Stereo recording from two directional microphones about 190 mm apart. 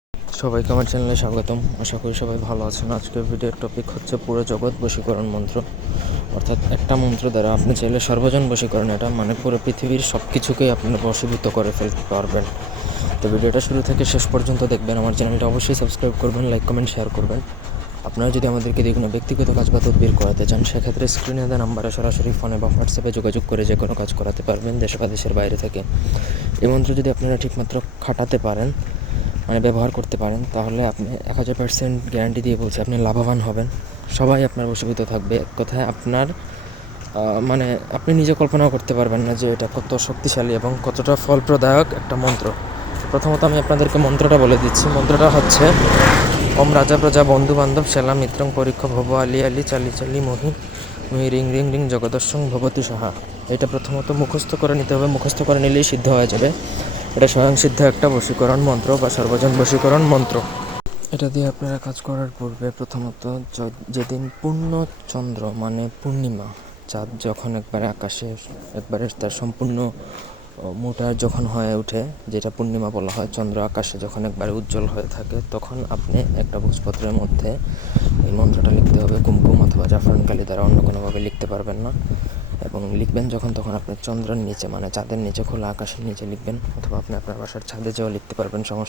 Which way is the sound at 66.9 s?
25° right (ahead or behind).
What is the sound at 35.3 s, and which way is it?
Speech, 55° right (ahead or behind).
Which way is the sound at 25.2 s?
55° right (ahead or behind).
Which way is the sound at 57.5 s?
10° right (ahead or behind).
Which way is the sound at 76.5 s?
25° right (ahead or behind).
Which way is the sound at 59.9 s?
5° left (ahead or behind).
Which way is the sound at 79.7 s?
15° right (ahead or behind).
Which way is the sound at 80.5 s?
40° right (ahead or behind).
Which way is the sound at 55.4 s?
35° right (ahead or behind).